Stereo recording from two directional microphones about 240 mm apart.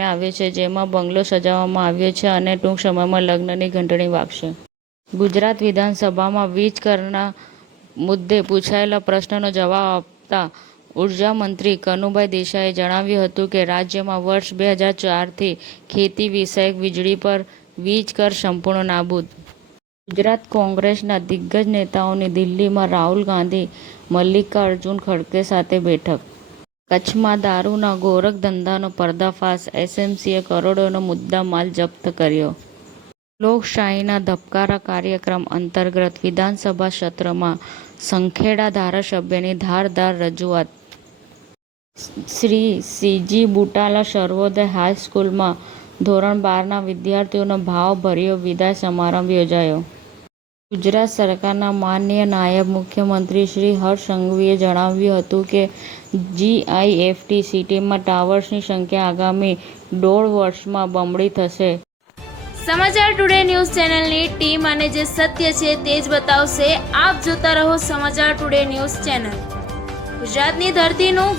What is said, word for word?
આવે છે, જેમાં બંગલો સજાવવામાં આવ્યો છે અને ટૂંક સમયમાં લગ્નની ઘંટડી વાગશે. ગુજરાત વિધાનસભામાં વીજ કરના મુદ્દે પૂછાયેલા પ્રશ્નનો જવાબ આપતા ઉર્જા મંત્રી કનુભાઈ દેસાઈએ જણાવ્યું હતું કે રાજ્યમાં વર્ષ બે હજાર ચારથી ખેતી વિષયક વીજળી પર વીજ કર સંપૂર્ણ નાબૂદ. ગુજરાત કોંગ્રેસના દિગ્ગજ નેતાઓની દિલ્હીમાં રાહુલ ગાંધી મલ્લિકાર્જુન ખડગે સાથે બેઠક. કચ્છમાં દારૂના ગોરખ ધંધાનો પર્દાફાશ, એસએમસીએ કરોડોનો મુદ્દામાલ જપ્ત કર્યો. લોકશાહીના ધબકારા કાર્યક્રમ અંતર્ગત વિધાનસભા સત્રમાં સંખેડા ધારાસભ્યની ધારદાર રજૂઆત. શ્રી સીજી બુટાલા સર્વોદય હાઈસ્કૂલમાં ધોરણ બારના વિદ્યાર્થીઓનો ભાવભર્યો વિદાય સમારંભ યોજાયો. ગુજરાત સરકારના માનનીય નાયબ મુખ્યમંત્રી શ્રી હર્ષ સંઘવીએ જણાવ્યું હતું કે જીઆઈએફટીસીટીમાં ટાવર્સની સંખ્યા આગામી દોઢ વર્ષમાં બમણી થશે. સમાચાર ટુડે ન્યૂઝ ચેનલની ટીમ અને જે સત્ય છે તે જ બતાવશે. આપ જોતા રહો સમાચાર ટુડે ન્યૂઝ ચેનલ. ગુજરાતની ધરતીનું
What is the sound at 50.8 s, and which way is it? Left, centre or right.
A woman's voice, right.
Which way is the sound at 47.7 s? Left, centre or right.
Right.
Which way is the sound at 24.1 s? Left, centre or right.
Right.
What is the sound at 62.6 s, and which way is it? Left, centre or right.
A woman's voice, centre.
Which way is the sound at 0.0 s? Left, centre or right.
Right.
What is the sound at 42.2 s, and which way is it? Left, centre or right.
A woman's voice, right.